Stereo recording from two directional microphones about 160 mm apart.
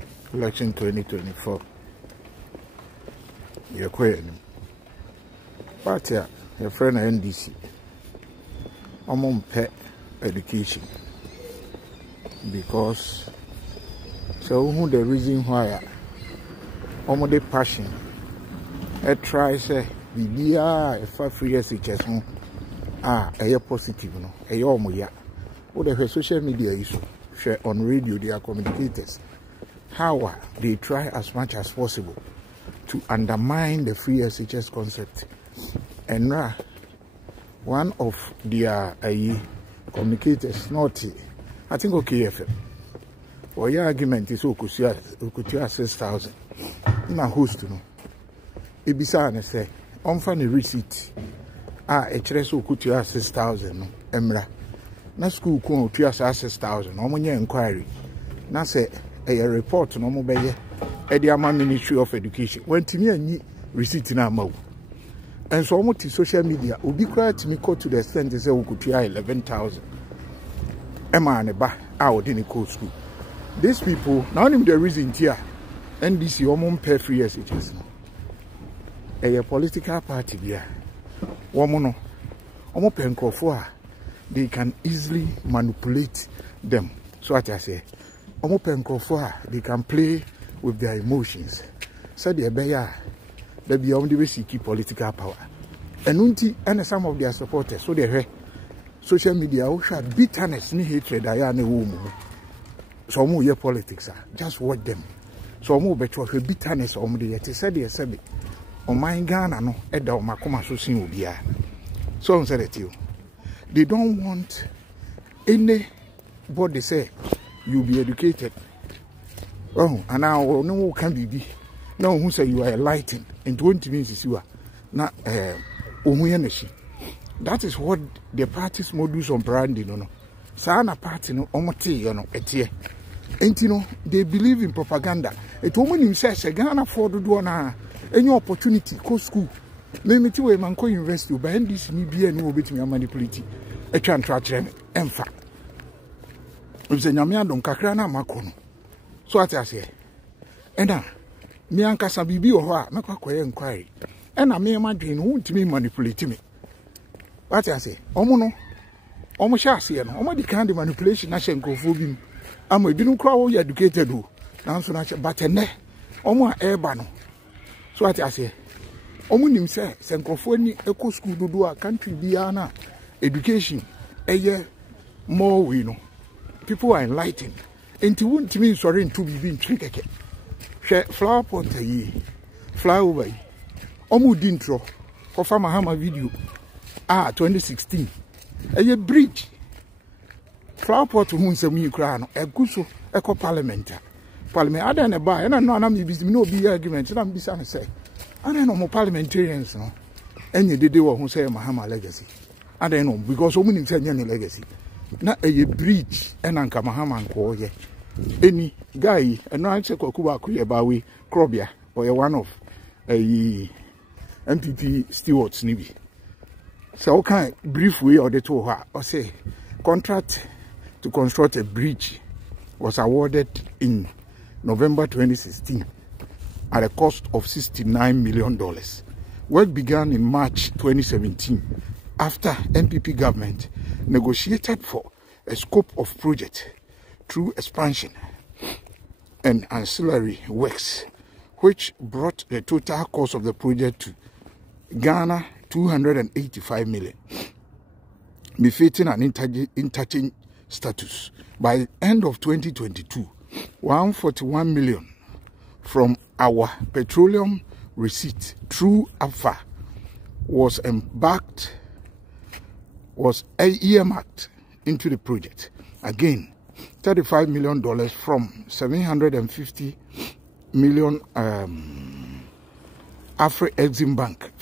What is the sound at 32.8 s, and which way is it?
Speech, 10° left (ahead or behind).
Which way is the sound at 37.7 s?
20° left (ahead or behind).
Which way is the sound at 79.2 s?
20° left (ahead or behind).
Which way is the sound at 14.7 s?
20° left (ahead or behind).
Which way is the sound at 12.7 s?
15° left (ahead or behind).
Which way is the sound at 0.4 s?
10° left (ahead or behind).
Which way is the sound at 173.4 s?
10° left (ahead or behind).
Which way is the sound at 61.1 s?
10° left (ahead or behind).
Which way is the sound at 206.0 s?
15° left (ahead or behind).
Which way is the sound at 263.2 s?
5° right (ahead or behind).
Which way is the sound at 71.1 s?
15° left (ahead or behind).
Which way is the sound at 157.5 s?
15° left (ahead or behind).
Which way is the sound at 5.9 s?
15° left (ahead or behind).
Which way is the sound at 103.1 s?
15° left (ahead or behind).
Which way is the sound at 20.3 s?
25° left (ahead or behind).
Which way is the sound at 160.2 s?
15° left (ahead or behind).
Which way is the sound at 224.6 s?
15° left (ahead or behind).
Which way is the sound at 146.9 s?
10° left (ahead or behind).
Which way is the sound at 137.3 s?
10° left (ahead or behind).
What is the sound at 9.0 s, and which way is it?
Speech, 20° left (ahead or behind).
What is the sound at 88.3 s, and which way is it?
Speech, 25° left (ahead or behind).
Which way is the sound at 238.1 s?
10° left (ahead or behind).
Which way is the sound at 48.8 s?
20° left (ahead or behind).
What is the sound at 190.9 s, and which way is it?
Speech, 10° left (ahead or behind).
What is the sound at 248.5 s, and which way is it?
Speech, centre (ahead or behind).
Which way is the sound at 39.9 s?
30° left (ahead or behind).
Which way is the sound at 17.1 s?
25° left (ahead or behind).